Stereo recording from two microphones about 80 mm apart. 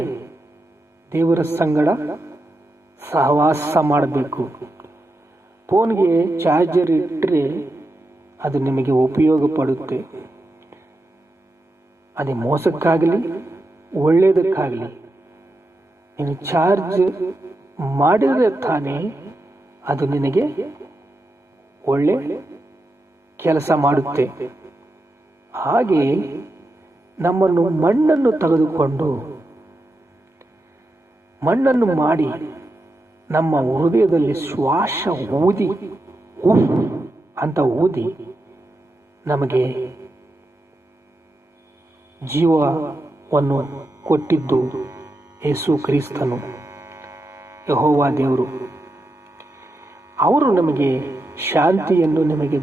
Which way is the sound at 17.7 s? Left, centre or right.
Right.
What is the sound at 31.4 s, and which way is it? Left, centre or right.
A man's voice, right.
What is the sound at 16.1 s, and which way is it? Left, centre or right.
Speech, right.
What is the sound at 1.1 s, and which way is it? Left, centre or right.
A man's voice, right.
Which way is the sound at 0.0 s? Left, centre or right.
Right.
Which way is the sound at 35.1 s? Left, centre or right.
Right.